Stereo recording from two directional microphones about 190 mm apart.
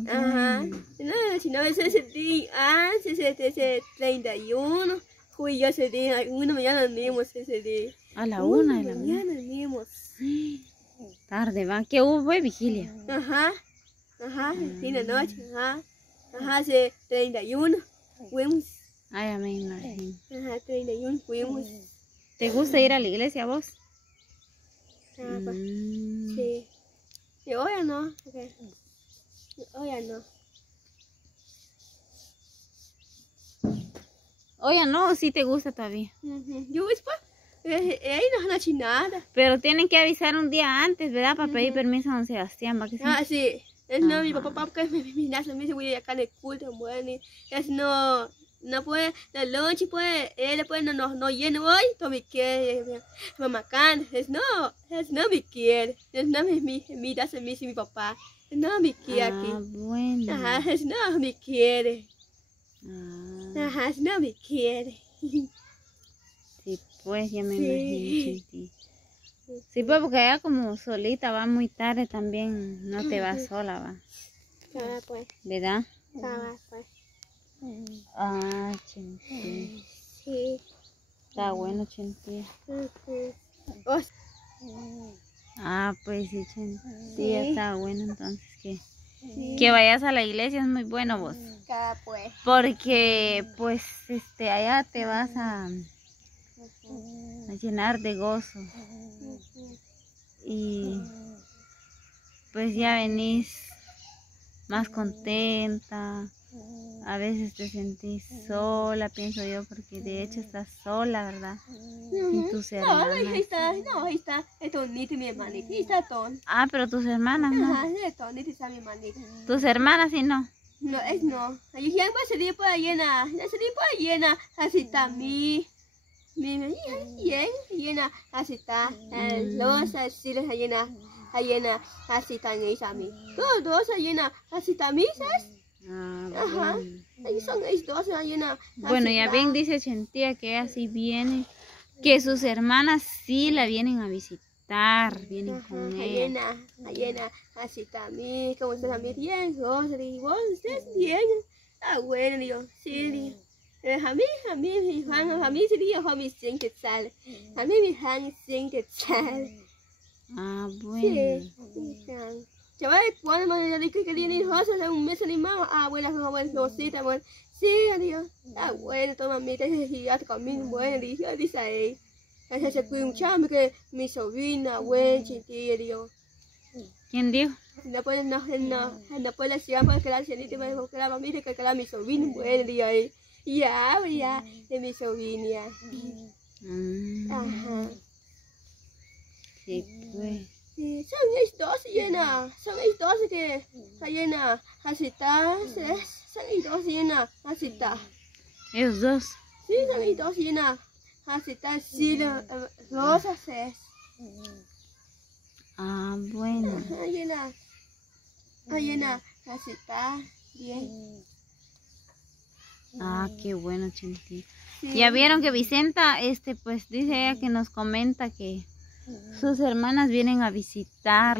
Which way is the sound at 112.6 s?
15° right (ahead or behind).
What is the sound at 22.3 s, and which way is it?
A woman's voice, 15° right (ahead or behind).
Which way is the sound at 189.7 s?
Centre (ahead or behind).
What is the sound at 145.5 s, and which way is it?
A child's voice, 20° right (ahead or behind).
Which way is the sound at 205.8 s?
15° left (ahead or behind).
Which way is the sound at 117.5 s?
25° right (ahead or behind).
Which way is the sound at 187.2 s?
20° right (ahead or behind).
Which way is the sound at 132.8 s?
15° right (ahead or behind).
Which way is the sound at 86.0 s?
15° right (ahead or behind).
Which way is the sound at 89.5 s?
Centre (ahead or behind).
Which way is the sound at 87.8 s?
5° right (ahead or behind).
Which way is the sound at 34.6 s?
20° right (ahead or behind).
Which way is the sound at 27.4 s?
5° left (ahead or behind).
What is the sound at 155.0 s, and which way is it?
A woman's voice, 30° right (ahead or behind).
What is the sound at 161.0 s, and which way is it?
A woman's voice, 20° right (ahead or behind).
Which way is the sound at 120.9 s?
25° right (ahead or behind).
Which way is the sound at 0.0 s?
15° left (ahead or behind).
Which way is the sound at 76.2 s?
20° left (ahead or behind).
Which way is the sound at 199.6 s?
20° right (ahead or behind).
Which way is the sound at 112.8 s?
25° right (ahead or behind).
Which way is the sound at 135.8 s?
5° right (ahead or behind).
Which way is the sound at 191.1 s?
25° right (ahead or behind).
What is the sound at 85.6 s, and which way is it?
Speech, centre (ahead or behind).